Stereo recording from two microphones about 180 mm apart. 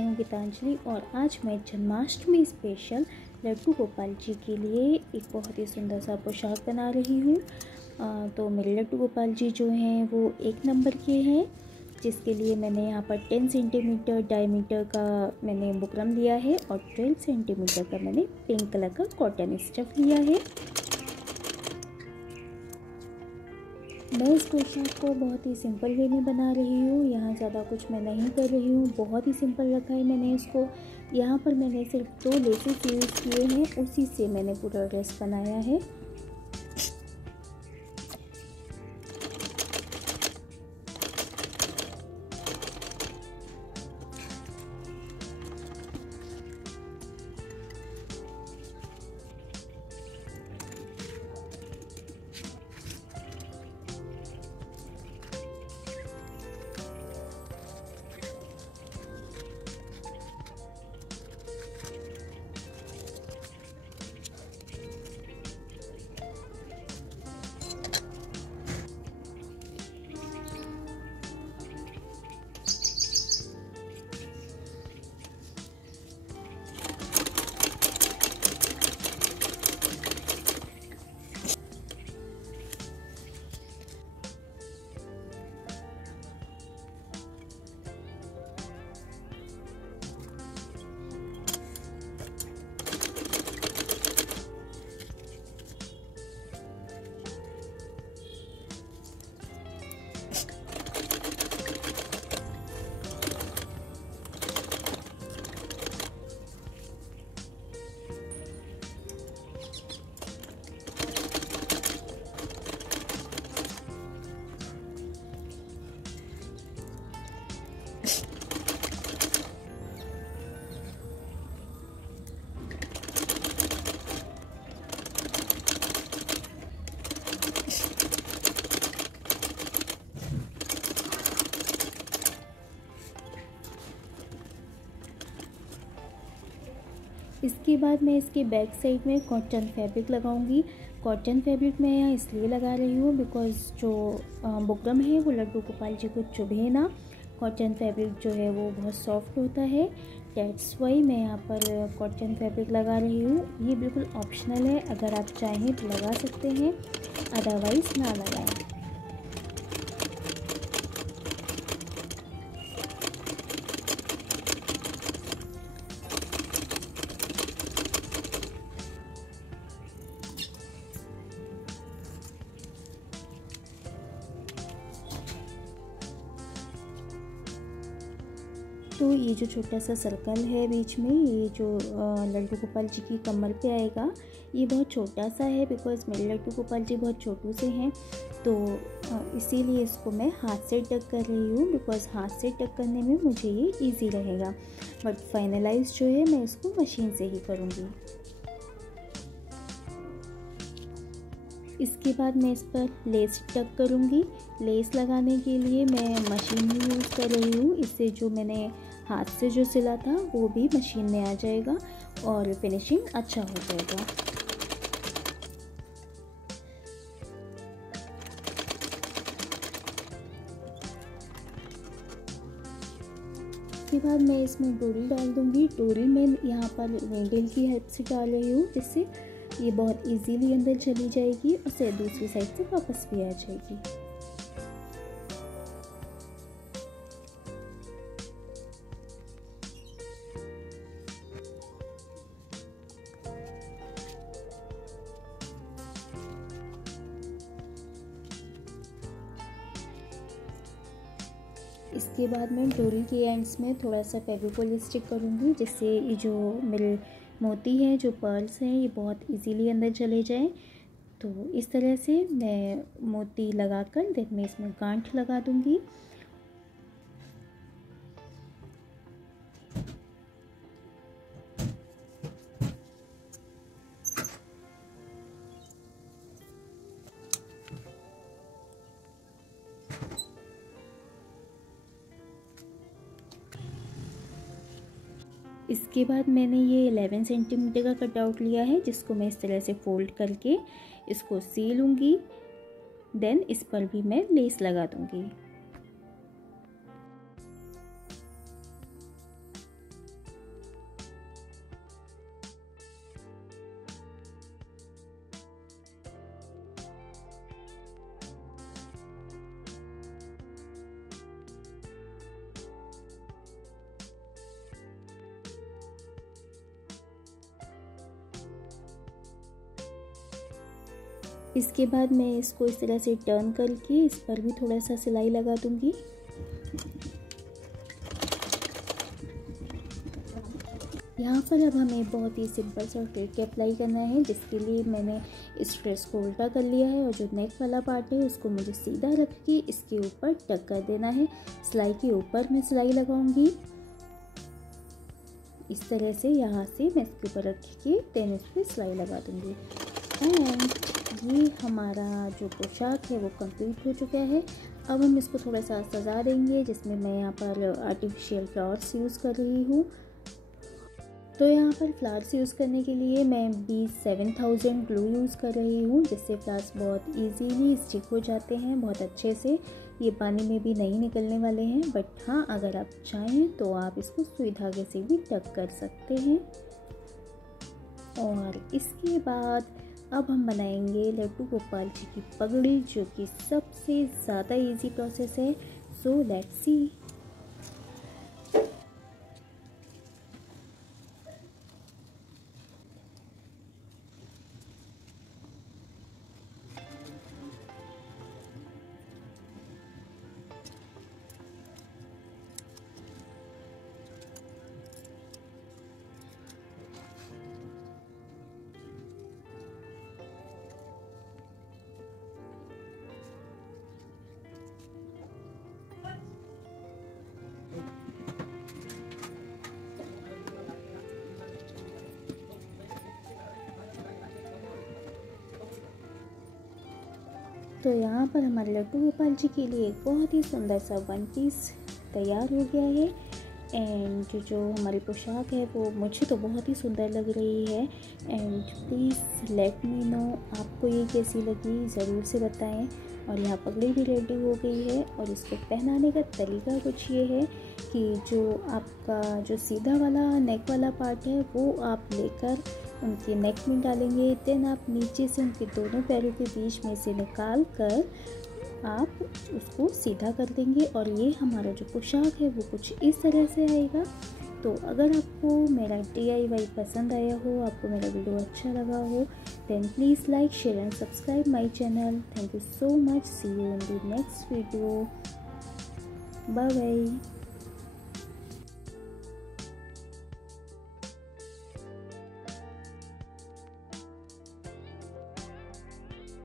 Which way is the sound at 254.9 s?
15° left (ahead or behind).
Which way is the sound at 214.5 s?
10° left (ahead or behind).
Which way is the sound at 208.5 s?
5° left (ahead or behind).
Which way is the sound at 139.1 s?
10° left (ahead or behind).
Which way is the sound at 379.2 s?
15° left (ahead or behind).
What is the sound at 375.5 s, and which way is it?
Speech, 15° left (ahead or behind).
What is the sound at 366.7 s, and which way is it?
Speech, centre (ahead or behind).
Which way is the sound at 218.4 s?
Centre (ahead or behind).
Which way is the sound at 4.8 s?
5° left (ahead or behind).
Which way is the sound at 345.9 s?
15° left (ahead or behind).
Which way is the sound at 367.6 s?
15° left (ahead or behind).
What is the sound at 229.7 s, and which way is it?
Speech, 15° left (ahead or behind).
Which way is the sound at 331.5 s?
20° left (ahead or behind).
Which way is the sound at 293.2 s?
10° left (ahead or behind).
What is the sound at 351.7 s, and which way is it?
Speech, 20° left (ahead or behind).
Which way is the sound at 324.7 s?
10° left (ahead or behind).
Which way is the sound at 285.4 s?
Centre (ahead or behind).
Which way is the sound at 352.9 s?
Centre (ahead or behind).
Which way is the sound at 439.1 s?
Centre (ahead or behind).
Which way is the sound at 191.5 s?
Centre (ahead or behind).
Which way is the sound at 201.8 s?
5° left (ahead or behind).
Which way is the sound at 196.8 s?
10° left (ahead or behind).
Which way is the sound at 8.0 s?
10° left (ahead or behind).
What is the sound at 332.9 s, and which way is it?
Speech, 20° left (ahead or behind).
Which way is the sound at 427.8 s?
15° left (ahead or behind).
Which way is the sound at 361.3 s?
15° left (ahead or behind).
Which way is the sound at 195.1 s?
15° left (ahead or behind).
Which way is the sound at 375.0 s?
Centre (ahead or behind).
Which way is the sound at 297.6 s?
Centre (ahead or behind).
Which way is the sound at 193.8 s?
15° left (ahead or behind).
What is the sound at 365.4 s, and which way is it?
A woman's voice, 15° left (ahead or behind).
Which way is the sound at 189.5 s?
15° left (ahead or behind).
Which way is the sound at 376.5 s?
Centre (ahead or behind).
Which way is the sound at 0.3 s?
10° left (ahead or behind).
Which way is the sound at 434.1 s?
Centre (ahead or behind).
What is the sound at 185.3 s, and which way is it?
Speech, 5° left (ahead or behind).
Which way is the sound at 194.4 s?
Centre (ahead or behind).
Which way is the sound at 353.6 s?
20° left (ahead or behind).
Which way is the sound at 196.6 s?
Centre (ahead or behind).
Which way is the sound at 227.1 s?
20° left (ahead or behind).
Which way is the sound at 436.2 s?
Centre (ahead or behind).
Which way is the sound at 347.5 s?
15° left (ahead or behind).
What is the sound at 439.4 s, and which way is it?
A woman's voice, 15° left (ahead or behind).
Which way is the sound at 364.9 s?
Centre (ahead or behind).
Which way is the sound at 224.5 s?
Centre (ahead or behind).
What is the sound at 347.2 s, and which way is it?
Speech, centre (ahead or behind).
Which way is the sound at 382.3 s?
15° left (ahead or behind).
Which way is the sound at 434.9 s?
15° left (ahead or behind).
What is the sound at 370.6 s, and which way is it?
Speech, 15° left (ahead or behind).